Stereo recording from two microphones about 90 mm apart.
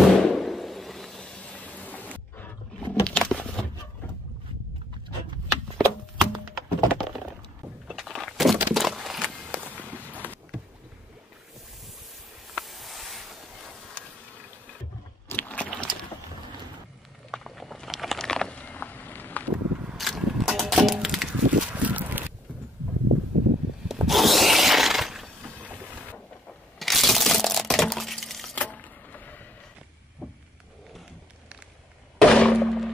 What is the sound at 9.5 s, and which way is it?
Walk, 15° right (ahead or behind).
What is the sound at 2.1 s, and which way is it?
Roaring cats, 20° left (ahead or behind).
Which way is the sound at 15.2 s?
20° left (ahead or behind).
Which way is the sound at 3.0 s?
10° left (ahead or behind).